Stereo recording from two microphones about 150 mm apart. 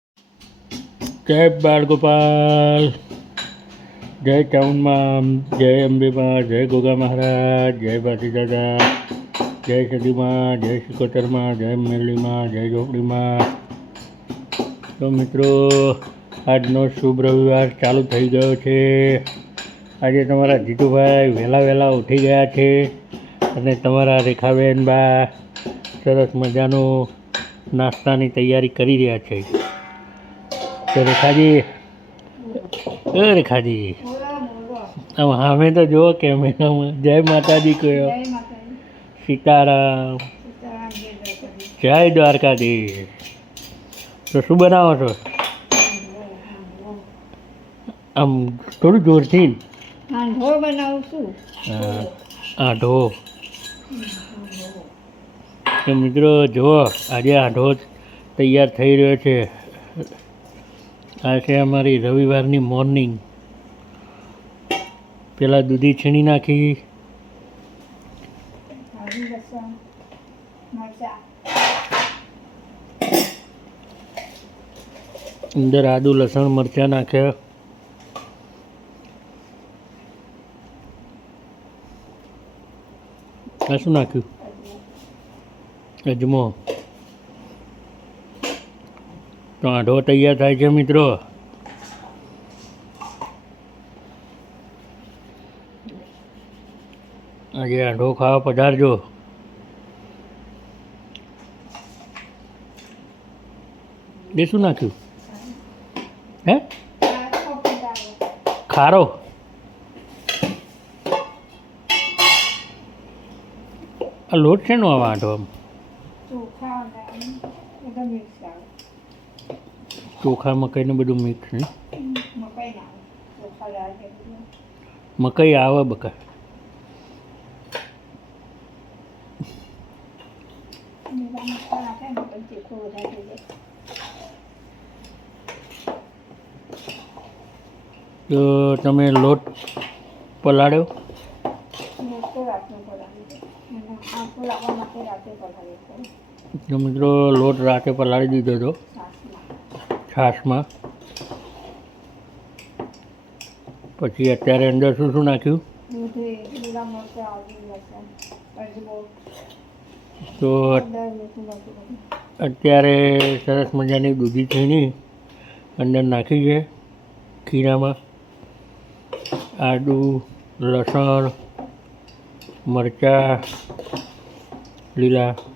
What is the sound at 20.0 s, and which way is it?
Speech, 75° right (ahead or behind).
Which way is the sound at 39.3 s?
10° right (ahead or behind).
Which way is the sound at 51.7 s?
10° right (ahead or behind).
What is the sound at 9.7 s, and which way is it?
Speech, 40° right (ahead or behind).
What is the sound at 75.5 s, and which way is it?
Speech, 5° right (ahead or behind).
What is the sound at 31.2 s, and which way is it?
Speech, 35° right (ahead or behind).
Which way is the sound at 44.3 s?
15° right (ahead or behind).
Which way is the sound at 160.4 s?
5° right (ahead or behind).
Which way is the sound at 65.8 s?
5° right (ahead or behind).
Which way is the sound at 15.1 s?
30° right (ahead or behind).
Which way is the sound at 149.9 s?
10° right (ahead or behind).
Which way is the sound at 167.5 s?
5° right (ahead or behind).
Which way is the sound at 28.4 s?
55° left (ahead or behind).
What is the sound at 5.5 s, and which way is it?
Speech, 50° right (ahead or behind).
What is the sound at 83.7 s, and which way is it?
Speech, 5° right (ahead or behind).